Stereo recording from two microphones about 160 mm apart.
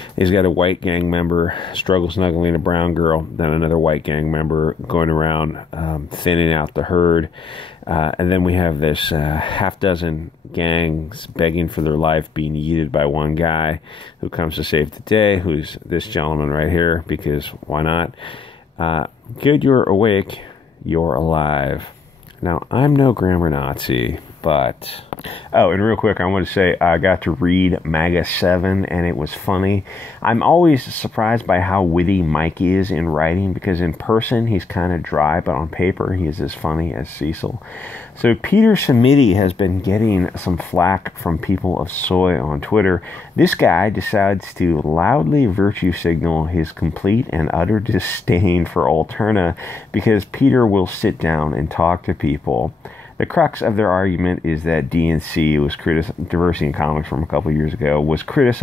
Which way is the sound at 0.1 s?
30° left (ahead or behind).